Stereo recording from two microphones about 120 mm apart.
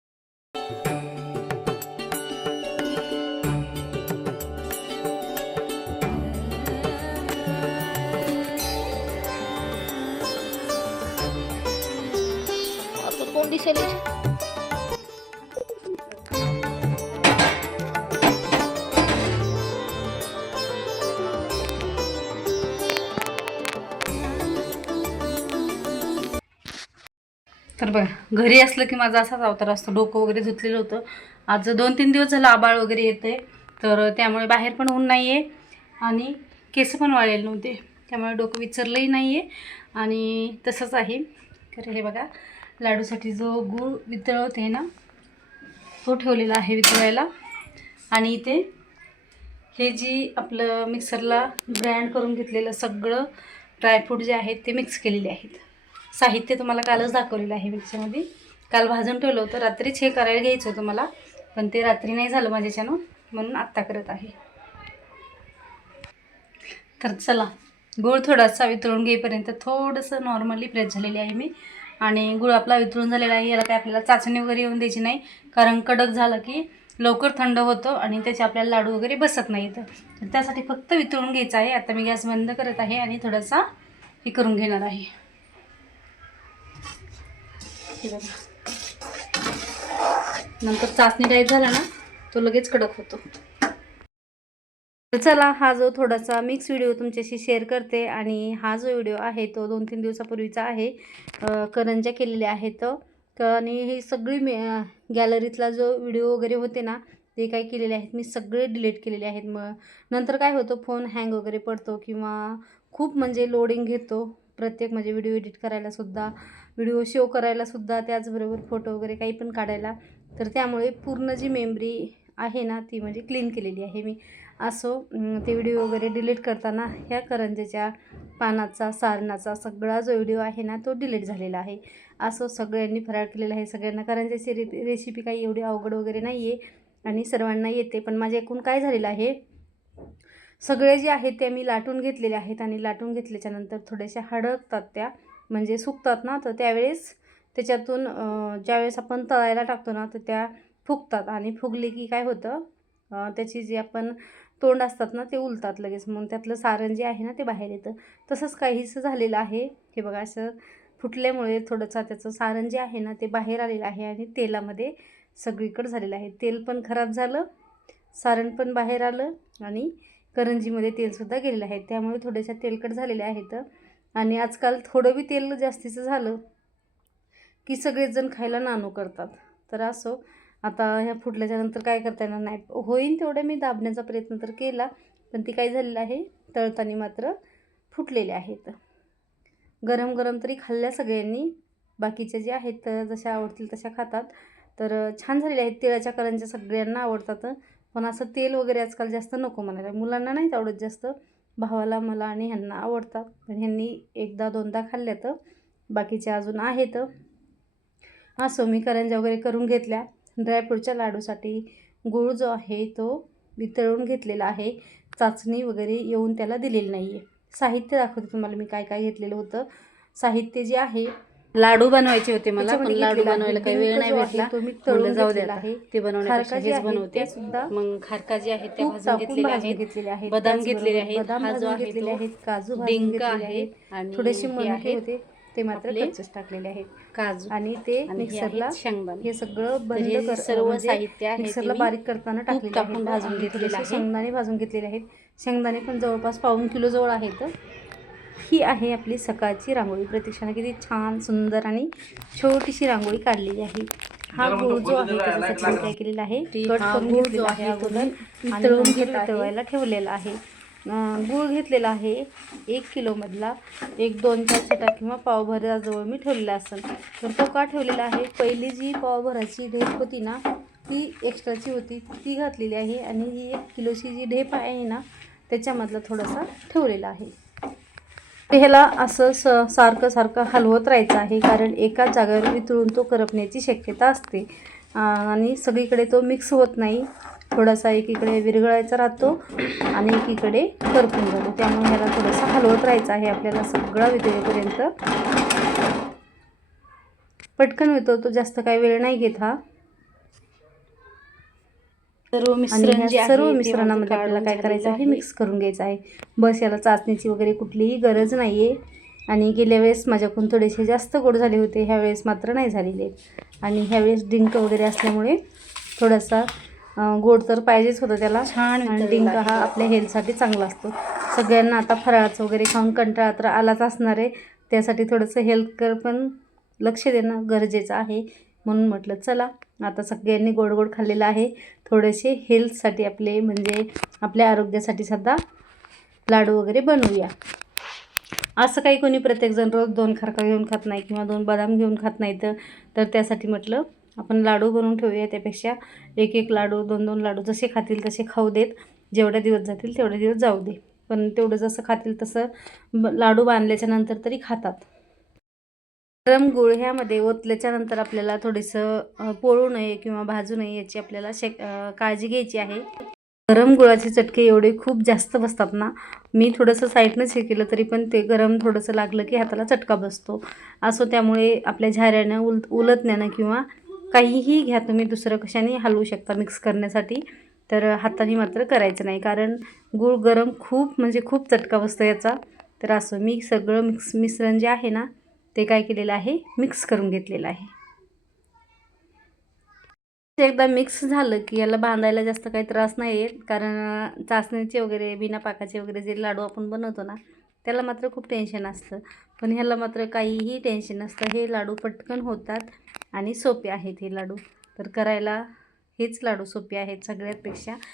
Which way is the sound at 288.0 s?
20° right (ahead or behind).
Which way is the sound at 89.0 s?
Centre (ahead or behind).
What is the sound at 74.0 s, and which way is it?
A woman's voice, 5° right (ahead or behind).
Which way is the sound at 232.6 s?
5° right (ahead or behind).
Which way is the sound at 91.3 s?
40° right (ahead or behind).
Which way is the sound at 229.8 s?
25° right (ahead or behind).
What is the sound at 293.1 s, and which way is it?
A woman's voice, 20° right (ahead or behind).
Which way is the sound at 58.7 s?
10° right (ahead or behind).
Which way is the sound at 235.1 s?
25° right (ahead or behind).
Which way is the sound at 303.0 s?
20° right (ahead or behind).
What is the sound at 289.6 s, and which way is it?
Speech, 10° right (ahead or behind).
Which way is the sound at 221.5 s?
15° right (ahead or behind).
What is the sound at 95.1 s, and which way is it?
A woman's voice, 15° right (ahead or behind).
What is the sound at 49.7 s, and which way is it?
A woman's voice, 15° right (ahead or behind).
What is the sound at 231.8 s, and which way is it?
A woman's voice, 20° right (ahead or behind).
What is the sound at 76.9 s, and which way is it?
A woman's voice, 10° right (ahead or behind).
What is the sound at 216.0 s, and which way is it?
A woman's voice, 30° right (ahead or behind).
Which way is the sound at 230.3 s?
10° right (ahead or behind).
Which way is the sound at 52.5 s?
5° left (ahead or behind).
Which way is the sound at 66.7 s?
10° left (ahead or behind).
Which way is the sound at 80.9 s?
5° right (ahead or behind).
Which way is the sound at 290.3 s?
20° right (ahead or behind).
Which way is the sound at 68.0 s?
5° right (ahead or behind).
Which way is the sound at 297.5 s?
20° right (ahead or behind).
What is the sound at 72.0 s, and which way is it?
A woman's voice, 15° right (ahead or behind).